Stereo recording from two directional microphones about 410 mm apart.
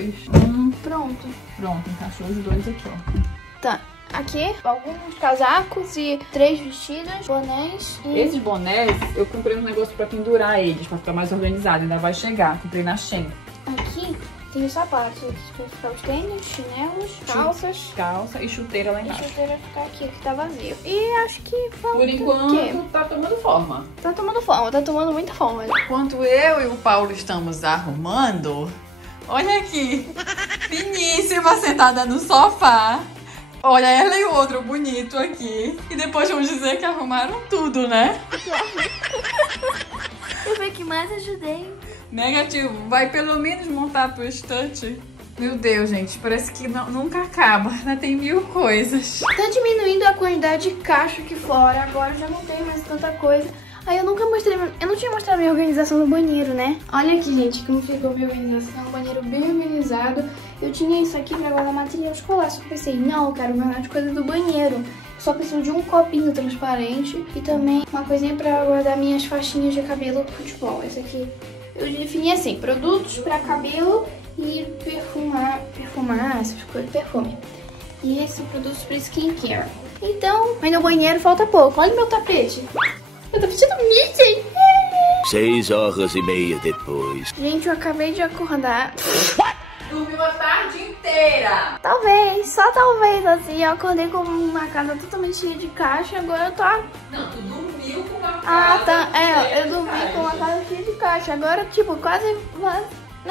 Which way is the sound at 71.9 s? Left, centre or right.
Centre.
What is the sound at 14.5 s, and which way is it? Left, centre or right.
Speech, centre.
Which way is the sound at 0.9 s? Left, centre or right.
Centre.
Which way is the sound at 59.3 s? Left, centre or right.
Centre.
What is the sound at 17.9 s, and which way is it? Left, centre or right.
Speech, centre.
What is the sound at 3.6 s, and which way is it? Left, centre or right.
A child's voice, centre.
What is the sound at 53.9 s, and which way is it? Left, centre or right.
A woman's voice, centre.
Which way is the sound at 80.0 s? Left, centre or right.
Centre.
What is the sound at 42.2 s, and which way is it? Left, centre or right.
A woman's voice, centre.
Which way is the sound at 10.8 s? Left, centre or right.
Centre.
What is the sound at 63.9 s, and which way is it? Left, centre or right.
Speech, centre.